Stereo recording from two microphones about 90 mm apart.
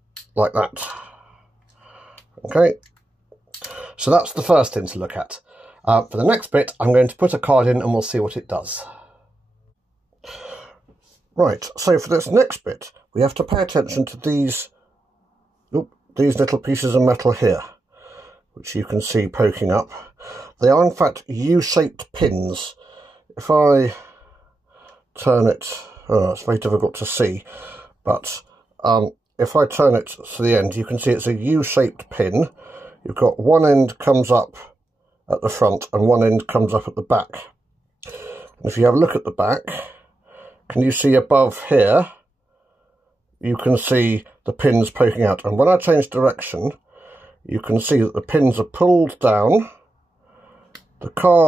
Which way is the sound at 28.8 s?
55° right (ahead or behind).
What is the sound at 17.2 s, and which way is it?
Speech, 35° right (ahead or behind).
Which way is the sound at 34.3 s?
30° right (ahead or behind).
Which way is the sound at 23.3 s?
35° right (ahead or behind).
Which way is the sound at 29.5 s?
30° right (ahead or behind).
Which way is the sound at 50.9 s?
20° right (ahead or behind).